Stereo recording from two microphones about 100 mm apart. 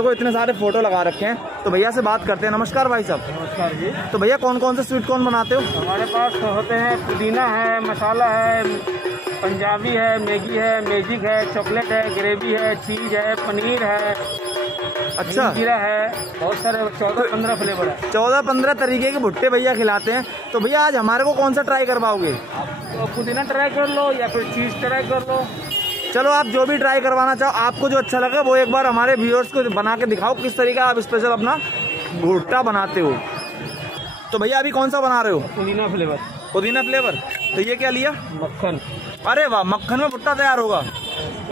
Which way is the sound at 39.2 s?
15° right (ahead or behind).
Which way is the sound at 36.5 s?
20° right (ahead or behind).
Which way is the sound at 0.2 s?
40° right (ahead or behind).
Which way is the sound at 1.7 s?
30° right (ahead or behind).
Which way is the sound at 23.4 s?
35° right (ahead or behind).